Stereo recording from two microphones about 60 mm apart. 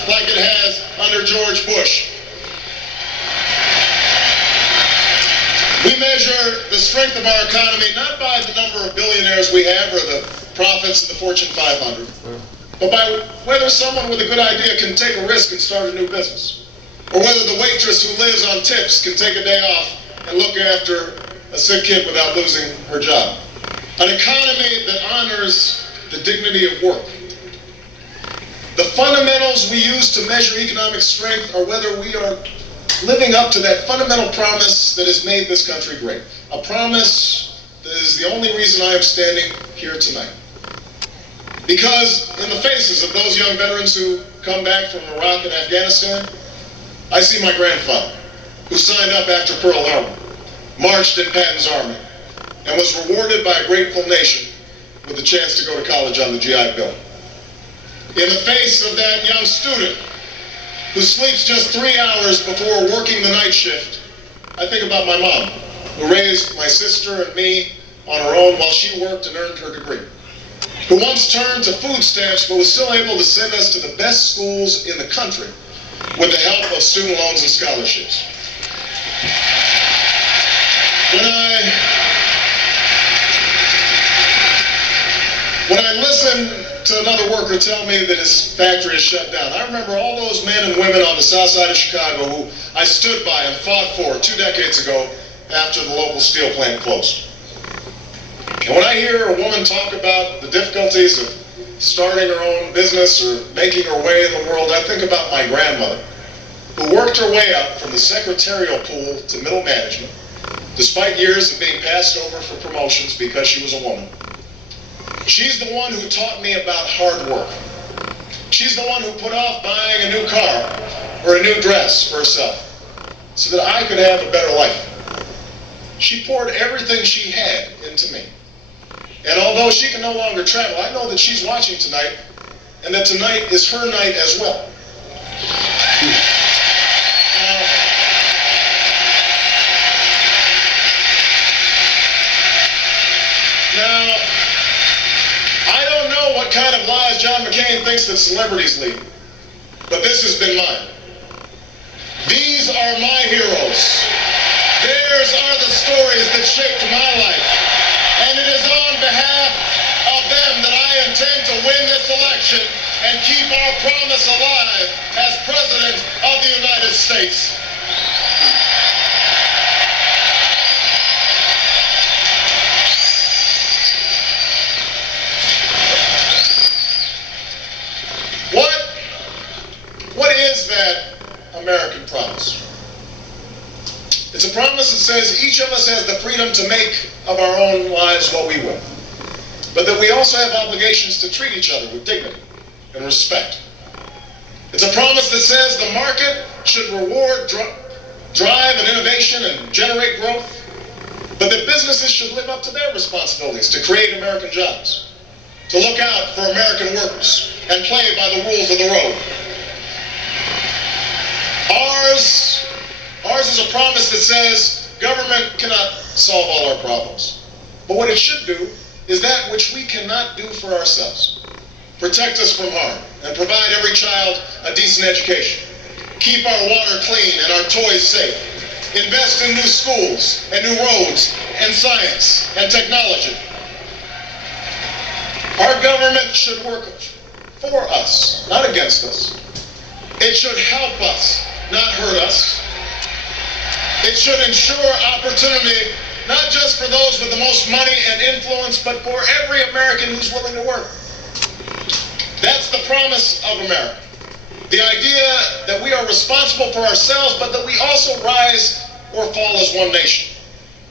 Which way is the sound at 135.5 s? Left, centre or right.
Centre.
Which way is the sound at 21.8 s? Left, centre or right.
Right.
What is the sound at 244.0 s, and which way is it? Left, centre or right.
A man's voice, centre.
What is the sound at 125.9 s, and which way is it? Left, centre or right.
A man's voice, centre.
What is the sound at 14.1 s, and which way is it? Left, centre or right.
A man's voice, right.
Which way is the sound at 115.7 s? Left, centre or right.
Centre.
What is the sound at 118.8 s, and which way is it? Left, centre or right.
A man's voice, centre.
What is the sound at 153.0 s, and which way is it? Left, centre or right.
A man's voice, centre.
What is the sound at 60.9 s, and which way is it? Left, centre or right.
A man's voice, right.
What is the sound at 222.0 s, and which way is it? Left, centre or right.
A man's voice, centre.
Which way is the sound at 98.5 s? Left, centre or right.
Centre.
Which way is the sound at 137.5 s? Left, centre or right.
Centre.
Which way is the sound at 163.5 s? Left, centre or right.
Centre.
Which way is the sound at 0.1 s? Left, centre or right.
Centre.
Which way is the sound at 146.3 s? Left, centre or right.
Centre.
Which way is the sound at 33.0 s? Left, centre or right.
Right.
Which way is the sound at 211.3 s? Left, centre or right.
Centre.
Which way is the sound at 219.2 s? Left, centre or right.
Centre.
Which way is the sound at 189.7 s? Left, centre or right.
Centre.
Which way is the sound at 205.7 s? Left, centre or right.
Centre.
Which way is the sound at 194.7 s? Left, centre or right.
Right.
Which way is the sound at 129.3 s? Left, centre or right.
Centre.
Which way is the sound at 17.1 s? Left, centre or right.
Right.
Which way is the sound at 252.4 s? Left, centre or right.
Centre.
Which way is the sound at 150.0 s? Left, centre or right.
Centre.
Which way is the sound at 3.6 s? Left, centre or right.
Centre.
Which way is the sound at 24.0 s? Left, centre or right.
Right.